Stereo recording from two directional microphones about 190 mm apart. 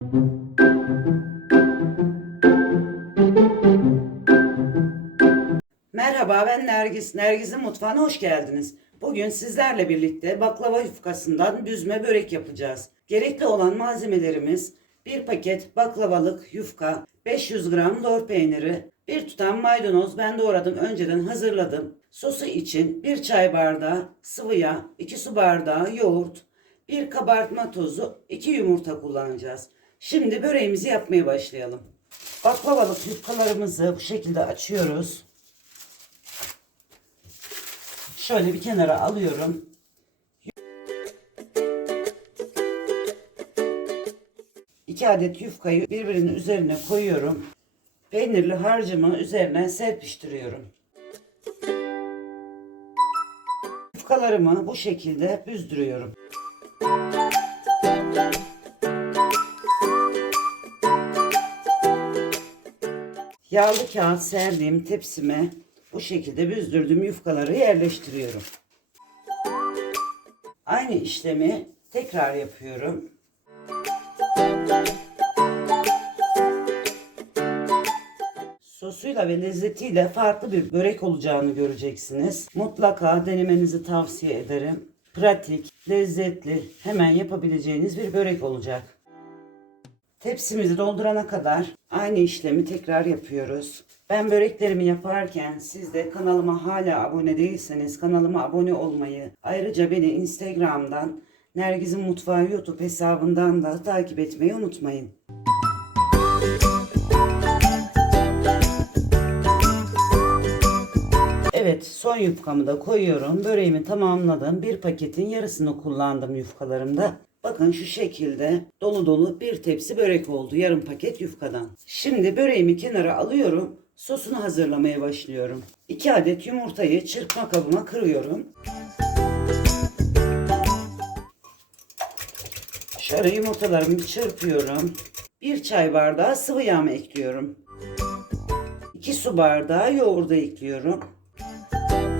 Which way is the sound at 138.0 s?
Centre (ahead or behind).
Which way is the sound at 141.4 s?
Centre (ahead or behind).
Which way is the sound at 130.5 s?
Centre (ahead or behind).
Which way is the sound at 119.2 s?
45° right (ahead or behind).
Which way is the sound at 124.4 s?
45° right (ahead or behind).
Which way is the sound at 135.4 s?
40° right (ahead or behind).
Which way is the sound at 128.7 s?
Centre (ahead or behind).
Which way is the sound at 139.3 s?
45° right (ahead or behind).